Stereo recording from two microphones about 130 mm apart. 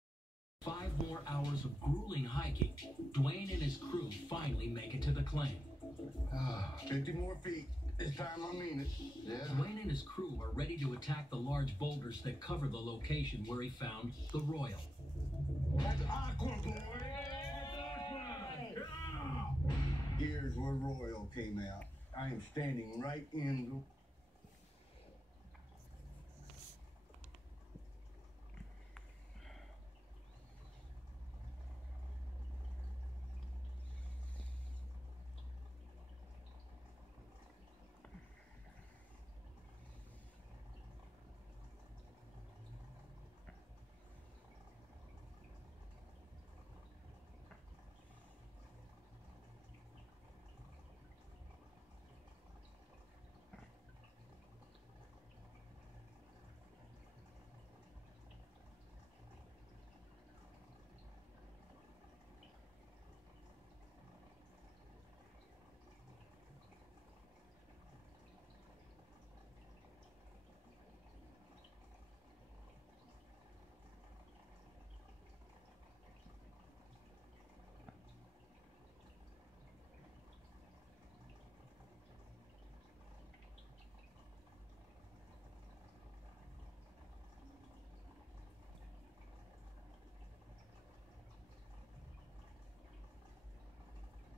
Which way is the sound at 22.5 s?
30° left (ahead or behind).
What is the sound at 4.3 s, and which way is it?
Speech, 35° left (ahead or behind).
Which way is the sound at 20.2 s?
35° left (ahead or behind).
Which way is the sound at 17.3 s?
30° left (ahead or behind).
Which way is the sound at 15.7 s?
35° left (ahead or behind).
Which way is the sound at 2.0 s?
30° left (ahead or behind).